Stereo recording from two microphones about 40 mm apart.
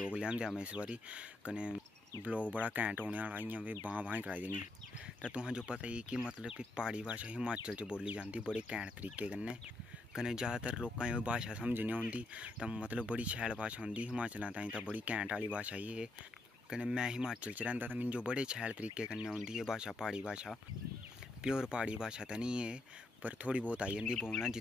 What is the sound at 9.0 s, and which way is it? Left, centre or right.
Speech, right.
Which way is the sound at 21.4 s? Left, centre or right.
Centre.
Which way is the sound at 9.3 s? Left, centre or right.
Right.